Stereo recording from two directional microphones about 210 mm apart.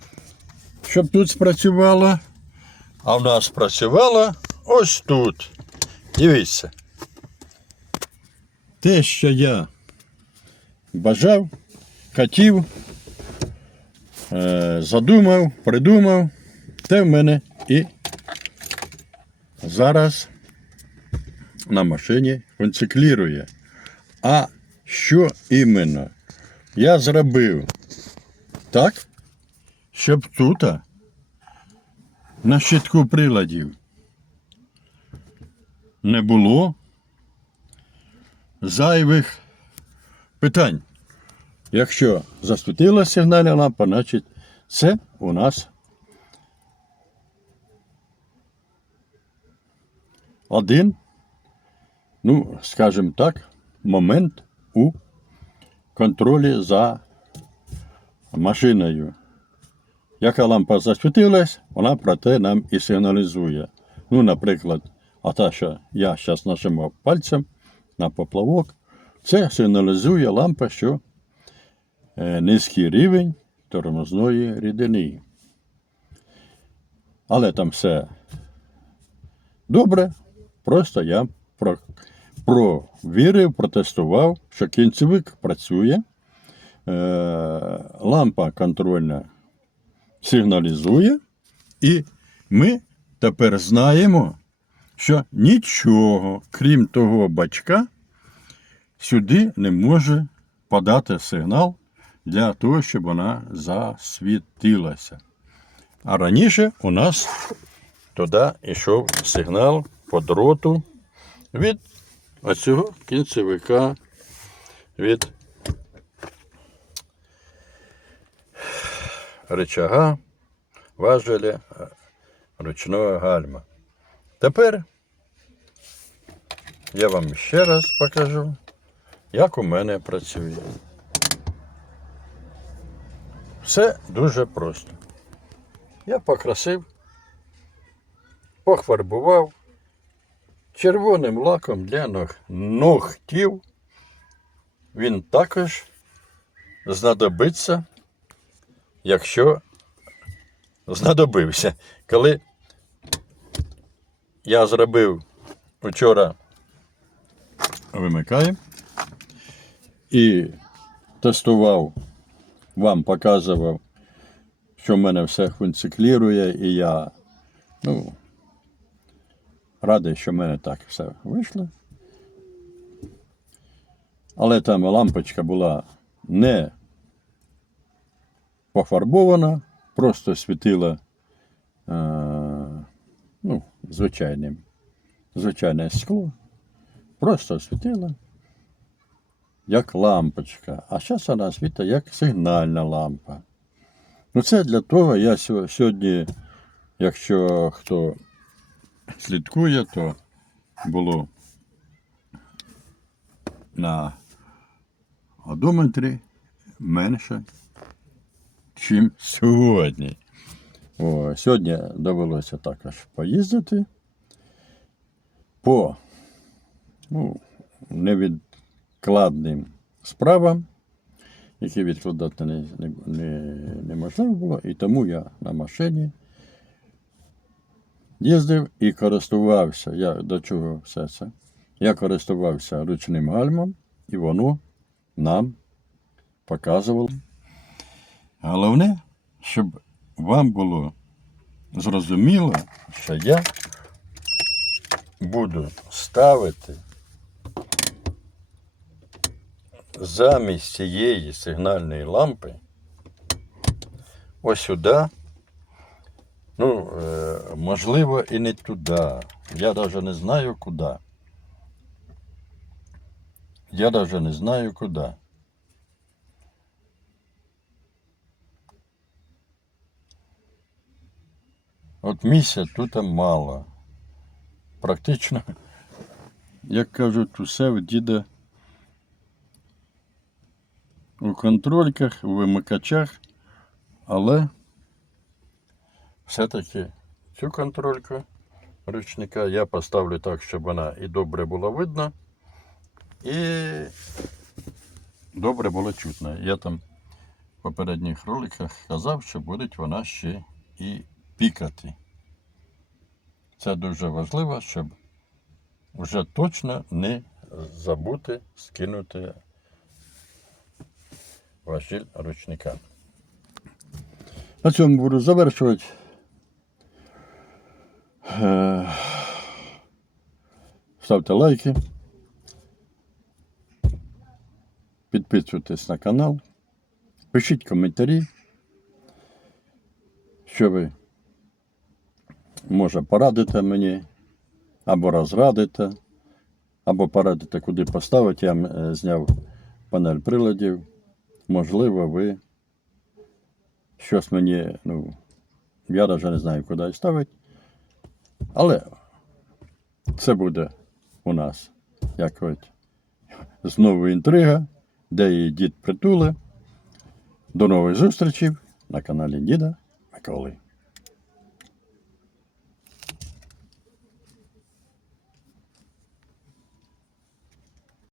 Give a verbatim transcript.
щоб тут спрацювало. А в нас спрацювало ось тут. Дивіться. Те, що я бажав, хотів, задумав, придумав, те в мене і зараз на машині функціонує. А що іменно? Я зробив так, щоб тут на щитку приладів не було зайвих питань. Якщо засвітилася сигнальна лампа, значить це у нас один, ну, скажімо так, момент у контролі за машиною. Яка лампа засвітилась, вона про те нам і сигналізує. Ну, наприклад, а та, що я зараз нажимав пальцем на поплавок, це сигналізує лампа, що низький рівень тормозної рідини. Але там все добре, просто я провірив, протестував, що кінцевик працює, лампа контрольна сигналізує, і ми тепер знаємо, що нічого, крім того бачка, сюди не може подати сигнал для того, щоб вона засвітилася. А раніше у нас туди йшов сигнал по дроту від оцього кінцевика, від рычага, важеля, ручного гальма. Тепер я вам ще раз покажу, як у мене працює. Все дуже просто. Я покрасив, пофарбував червоним лаком для ногтів. Він також знадобиться, якщо знадобився. Коли я зробив вчора, вимикаємо, і тестував, вам показував, що в мене все функціонує, і я, ну, радий, що в мене так все вийшло. Але там лампочка була не пофарбована, просто світила, е, ну, звичайним, звичайне скло, просто світила. як лампочка, а зараз вона світить як сигнальна лампа. Ну це для того, я сьогодні, якщо хто слідкує, то було на одометрі менше, ніж сьогодні. О, сьогодні довелося також поїздити по ну, невідкладним справам, які відкладати не, не, не, неможливо було, і тому я на машині їздив і користувався, я до чого все це, я користувався ручним гальмом, і воно нам показувало. Головне, щоб вам було зрозуміло, що я буду ставити замість цієї сигнальної лампи ось сюди, ну, можливо, і не туди. Я навіть не знаю, куди. Я навіть не знаю, куди. От місця тут мало. Практично, як кажуть, усе в діда у контрольках, у вимикачах, але все-таки цю контрольку ручника я поставлю так, щоб вона і добре була видно, і добре було чутно. Я там в попередніх роликах казав, що буде вона ще і пікати. Це дуже важливо, щоб вже точно не забути скинути важіль ручника. На цьому буду завершувати. Ставте лайки, підписуйтесь на канал, пишіть коментарі, що ви може порадите мені, або розрадите, або порадите, куди поставити. Я зняв панель приладів. Можливо, ви щось мені, ну, я навіть не знаю, куди ставити. Але це буде у нас якось знову інтрига, де її дід притули. До нових зустрічей на каналі Діда Миколи.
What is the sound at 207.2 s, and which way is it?
Speech, 15° left (ahead or behind).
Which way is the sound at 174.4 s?
10° left (ahead or behind).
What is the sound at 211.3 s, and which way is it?
Speech, 10° right (ahead or behind).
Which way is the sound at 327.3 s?
5° left (ahead or behind).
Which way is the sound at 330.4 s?
10° left (ahead or behind).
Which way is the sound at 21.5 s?
10° left (ahead or behind).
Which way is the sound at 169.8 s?
5° left (ahead or behind).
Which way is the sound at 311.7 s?
20° left (ahead or behind).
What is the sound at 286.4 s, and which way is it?
Speech, 25° left (ahead or behind).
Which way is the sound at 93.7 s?
15° left (ahead or behind).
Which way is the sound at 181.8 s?
5° left (ahead or behind).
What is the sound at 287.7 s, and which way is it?
Speech, 5° left (ahead or behind).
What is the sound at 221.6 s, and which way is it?
Speech, 5° left (ahead or behind).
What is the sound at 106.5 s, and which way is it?
Speech, 35° left (ahead or behind).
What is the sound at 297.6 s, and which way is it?
Speech, 20° left (ahead or behind).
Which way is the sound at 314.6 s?
5° left (ahead or behind).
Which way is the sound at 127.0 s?
10° left (ahead or behind).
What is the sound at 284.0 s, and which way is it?
Speech, centre (ahead or behind).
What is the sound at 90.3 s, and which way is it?
Speech, 10° left (ahead or behind).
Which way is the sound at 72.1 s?
5° left (ahead or behind).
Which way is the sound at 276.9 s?
25° right (ahead or behind).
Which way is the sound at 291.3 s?
15° left (ahead or behind).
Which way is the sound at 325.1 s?
5° left (ahead or behind).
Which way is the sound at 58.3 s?
5° left (ahead or behind).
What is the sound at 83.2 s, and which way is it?
A man's voice, 10° left (ahead or behind).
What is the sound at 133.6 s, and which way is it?
Speech, 10° left (ahead or behind).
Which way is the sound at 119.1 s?
5° left (ahead or behind).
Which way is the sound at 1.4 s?
10° left (ahead or behind).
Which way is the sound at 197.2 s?
10° left (ahead or behind).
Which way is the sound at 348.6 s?
10° left (ahead or behind).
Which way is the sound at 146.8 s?
15° left (ahead or behind).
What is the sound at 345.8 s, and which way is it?
Speech, 10° left (ahead or behind).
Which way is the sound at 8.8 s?
40° left (ahead or behind).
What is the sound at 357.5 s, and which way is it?
Speech, 5° left (ahead or behind).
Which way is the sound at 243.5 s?
50° left (ahead or behind).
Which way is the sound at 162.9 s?
5° left (ahead or behind).